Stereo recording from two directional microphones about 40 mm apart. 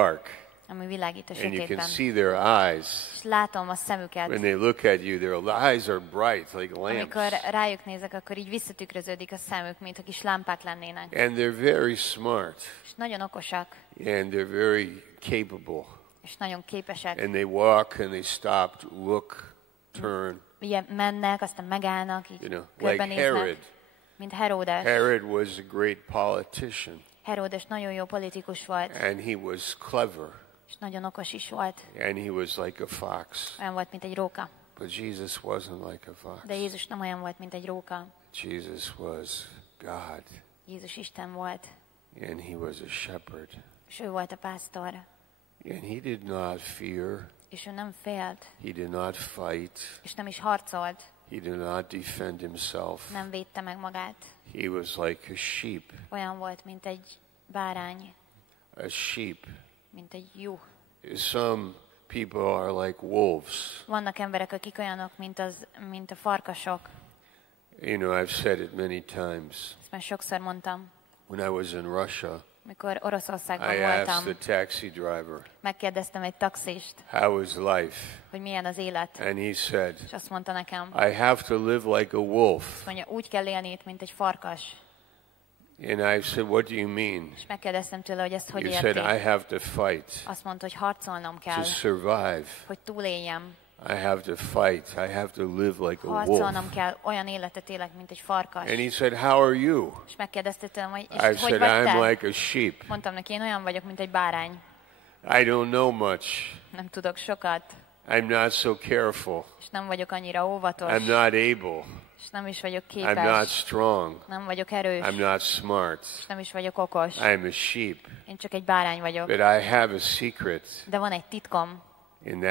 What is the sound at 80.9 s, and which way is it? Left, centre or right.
Speech, right.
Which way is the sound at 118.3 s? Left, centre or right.
Left.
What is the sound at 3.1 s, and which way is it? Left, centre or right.
A woman's voice, left.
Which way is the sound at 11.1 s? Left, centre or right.
Right.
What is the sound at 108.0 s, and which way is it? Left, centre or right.
A man's voice, right.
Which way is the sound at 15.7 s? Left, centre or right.
Right.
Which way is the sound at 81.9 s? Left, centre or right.
Right.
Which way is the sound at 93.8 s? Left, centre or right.
Right.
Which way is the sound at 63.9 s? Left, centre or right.
Left.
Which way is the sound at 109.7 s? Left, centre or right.
Left.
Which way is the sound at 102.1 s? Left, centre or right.
Right.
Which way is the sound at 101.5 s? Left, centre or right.
Right.